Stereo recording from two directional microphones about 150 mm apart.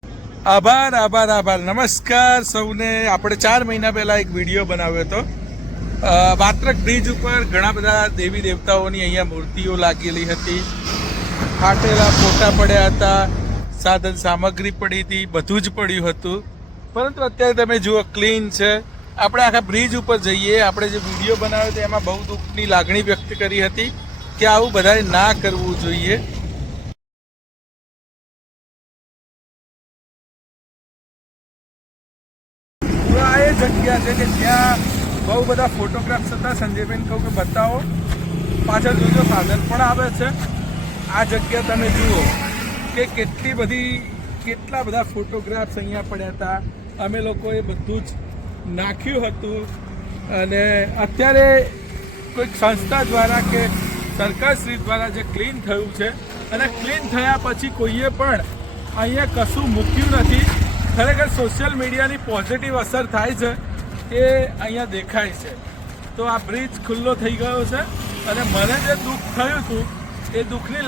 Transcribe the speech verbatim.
આભાર આભાર આભાર. નમસ્કાર સૌને. આપણે ચાર મહિના પહેલાં એક વિડીયો બનાવ્યો હતો. વાત્રક બ્રિજ ઉપર ઘણા બધા દેવી દેવતાઓની અહીંયા મૂર્તિઓ લાગેલી હતી. ફાટેલા ફોટા પડ્યા હતા, સાધન સામગ્રી પડી હતી, બધું જ પડ્યું હતું. પરંતુ અત્યારે તમે જુઓ ક્લીન છે. આપણે આખા બ્રિજ ઉપર જઈએ. આપણે જે વિડીયો બનાવ્યો હતો એમાં બહુ દુઃખની લાગણી વ્યક્ત કરી હતી કે આવું બધાએ ના કરવું જોઈએ. આ એ જગ્યા છે કે જ્યાં બહુ બધા ફોટોગ્રાફ્સ હતા. સંજયભાઈને કહું કે બતાવો, પાછળ જોજો સાધન પણ આવે છે. આ જગ્યા તમે જુઓ કે કેટલી બધી કેટલા બધા ફોટોગ્રાફ્સ અહીંયા પડ્યા હતા. અમે લોકોએ બધું જ નાખ્યું હતું. અને અત્યારે કોઈક સંસ્થા દ્વારા કે સરકારશ્રી દ્વારા જે ક્લીન થયું છે, અને ક્લીન થયા પછી કોઈએ પણ અહીંયા કશું મૂક્યું નથી. ખરેખર સોશિયલ મીડિયાની પોઝિટિવ અસર થાય છે એ અહીંયા દેખાય છે. તો આ બ્રિજ ખુલ્લો થઈ ગયો છે અને મને જે દુઃખ થયું હતું એ દુઃખની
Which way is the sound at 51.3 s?
25° right (ahead or behind).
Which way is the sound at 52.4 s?
10° right (ahead or behind).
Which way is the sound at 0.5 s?
15° left (ahead or behind).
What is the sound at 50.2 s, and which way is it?
Speech, 75° right (ahead or behind).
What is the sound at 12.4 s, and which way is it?
Speech, 5° right (ahead or behind).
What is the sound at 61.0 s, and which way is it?
Speech, centre (ahead or behind).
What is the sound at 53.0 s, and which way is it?
Speech, 20° right (ahead or behind).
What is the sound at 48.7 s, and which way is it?
Speech, 65° right (ahead or behind).